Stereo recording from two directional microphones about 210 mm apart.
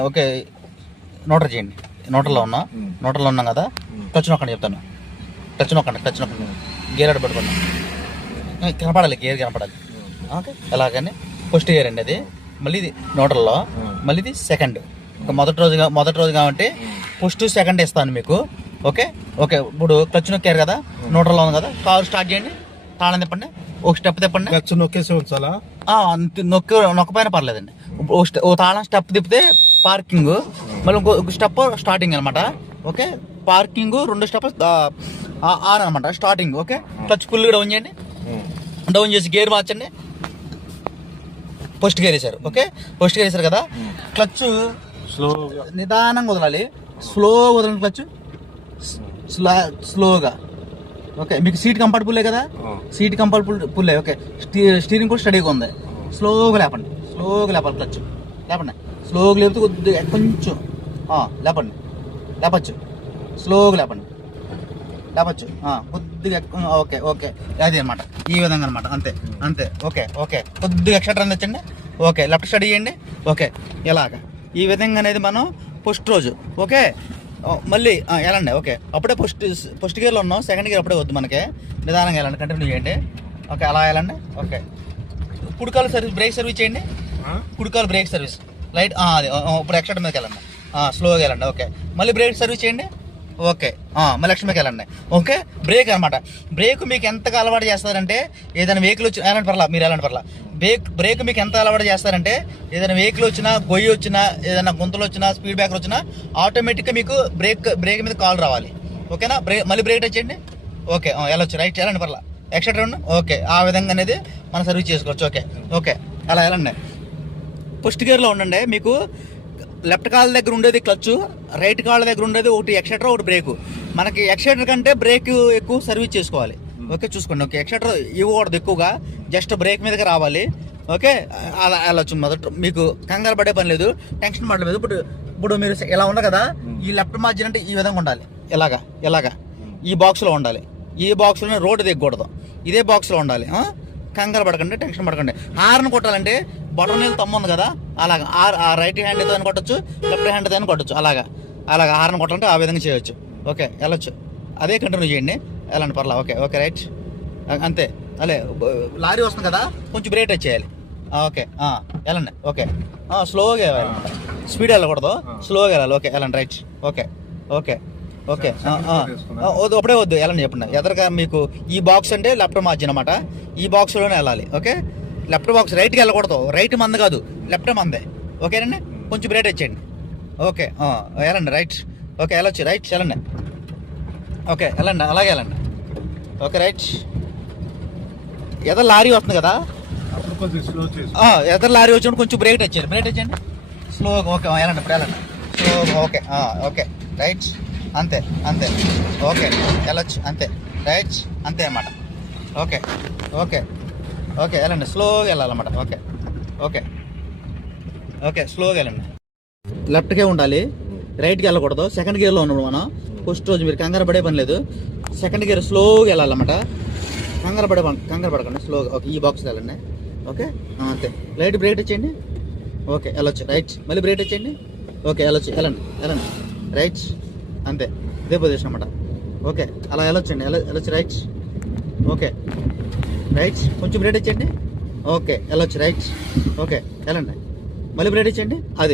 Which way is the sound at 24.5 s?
55° left (ahead or behind).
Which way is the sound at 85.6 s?
Centre (ahead or behind).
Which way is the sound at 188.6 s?
40° left (ahead or behind).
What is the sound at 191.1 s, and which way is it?
Speech, 45° left (ahead or behind).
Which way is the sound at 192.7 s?
30° left (ahead or behind).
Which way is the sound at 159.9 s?
40° left (ahead or behind).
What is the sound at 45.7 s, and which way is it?
A man's voice, 15° right (ahead or behind).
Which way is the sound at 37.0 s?
10° right (ahead or behind).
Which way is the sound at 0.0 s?
5° right (ahead or behind).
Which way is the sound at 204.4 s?
40° left (ahead or behind).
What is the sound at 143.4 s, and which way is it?
A man's voice, 45° left (ahead or behind).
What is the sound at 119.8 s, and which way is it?
Speech, 50° left (ahead or behind).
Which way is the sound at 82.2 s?
15° left (ahead or behind).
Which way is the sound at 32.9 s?
25° left (ahead or behind).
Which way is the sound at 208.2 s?
35° left (ahead or behind).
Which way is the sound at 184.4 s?
35° left (ahead or behind).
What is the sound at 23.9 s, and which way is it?
Speech, 10° right (ahead or behind).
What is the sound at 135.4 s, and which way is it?
Speech, 10° left (ahead or behind).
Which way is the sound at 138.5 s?
30° left (ahead or behind).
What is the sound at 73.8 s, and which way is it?
Speech, 40° left (ahead or behind).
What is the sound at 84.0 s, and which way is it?
Speech, 10° right (ahead or behind).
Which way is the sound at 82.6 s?
Centre (ahead or behind).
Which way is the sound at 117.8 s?
40° left (ahead or behind).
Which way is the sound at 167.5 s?
30° left (ahead or behind).